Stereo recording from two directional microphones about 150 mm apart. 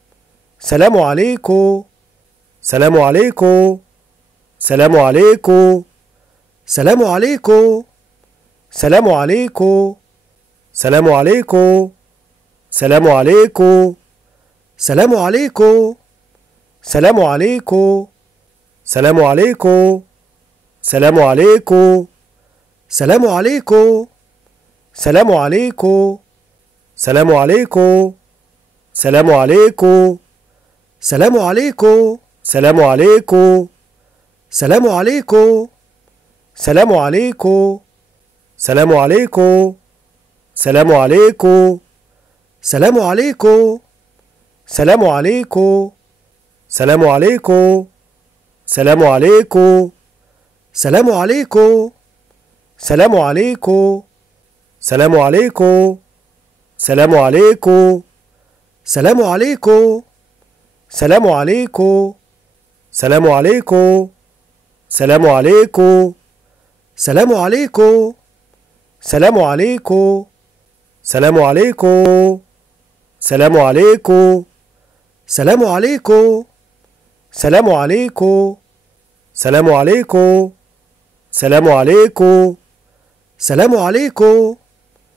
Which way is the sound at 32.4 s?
10° right (ahead or behind).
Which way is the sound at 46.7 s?
15° right (ahead or behind).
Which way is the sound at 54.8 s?
20° right (ahead or behind).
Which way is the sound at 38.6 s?
15° right (ahead or behind).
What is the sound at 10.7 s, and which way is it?
Speech, 15° right (ahead or behind).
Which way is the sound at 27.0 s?
15° right (ahead or behind).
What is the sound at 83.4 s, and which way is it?
Speech, 5° right (ahead or behind).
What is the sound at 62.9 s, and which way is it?
Speech, 15° right (ahead or behind).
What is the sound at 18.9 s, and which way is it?
Speech, 15° right (ahead or behind).